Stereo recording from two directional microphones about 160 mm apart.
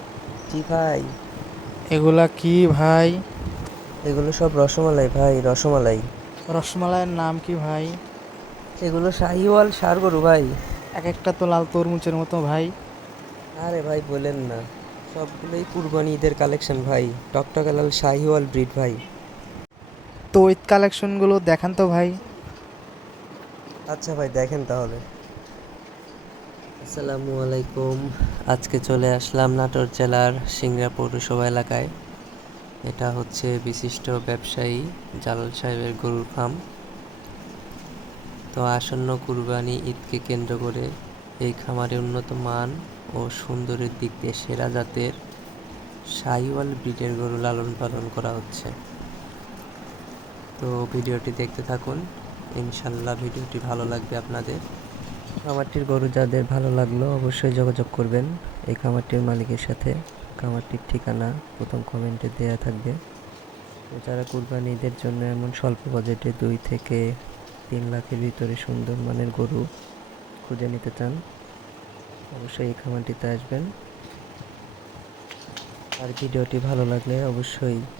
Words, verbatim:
জি ভাই। এগুলা কি ভাই? এগুলো সব রসমালাই ভাই, রসমালাই। রসমালাইয়ের নাম কি ভাই? এগুলো শাহিওয়াল ষাঁড় গরু ভাই। এক একটা তো লাল তরমুজের মতো ভাই। আরে ভাই বলেন না, সবগুলোই কুরবানি ঈদের কালেকশন ভাই, টকটকে লাল শাহিওয়াল ব্রিড ভাই। তো ঈদ কালেকশনগুলো দেখান তো ভাই। আচ্ছা ভাই দেখেন তাহলে। আসসালামু আলাইকুম। আজকে চলে আসলাম নাটোর জেলার সিংড়া পৌরসভা এলাকায়। এটা হচ্ছে বিশিষ্ট ব্যবসায়ী জালাল সাহেবের গরুর ফার্ম। তো আসন্ন কুরবানি ঈদকে কেন্দ্র করে এই খামারে উন্নত মান ও সুন্দরের দিক দিয়ে সেরা জাতের শাহিওয়াল ব্রিডের গরু লালন পালন করা হচ্ছে। তো ভিডিওটি দেখতে থাকুন, ইনশাল্লাহ ভিডিওটি ভালো লাগবে আপনাদের। খামারটির গরু যাদের ভালো লাগলো অবশ্যই যোগাযোগ করবেন এই খামারটির মালিকের সাথে। খামারটির ঠিকানা প্রথম কমেন্টে দেওয়া থাকবে। তো যারা কুরবানি ঈদের জন্য এমন স্বল্প বাজেটে দুই থেকে তিন লাখের ভিতরে সুন্দর মানের গরু খুঁজে নিতে চান অবশ্যই এই খামারটিতে আসবেন। আর ভিডিওটি ভালো লাগলে অবশ্যই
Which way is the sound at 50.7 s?
20° right (ahead or behind).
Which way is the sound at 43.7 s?
30° right (ahead or behind).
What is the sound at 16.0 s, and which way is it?
Speech, 35° right (ahead or behind).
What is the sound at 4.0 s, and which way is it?
Speech, 15° right (ahead or behind).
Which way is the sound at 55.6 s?
35° right (ahead or behind).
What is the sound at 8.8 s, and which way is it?
Speech, 20° right (ahead or behind).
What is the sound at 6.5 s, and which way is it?
Speech, centre (ahead or behind).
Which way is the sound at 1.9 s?
Centre (ahead or behind).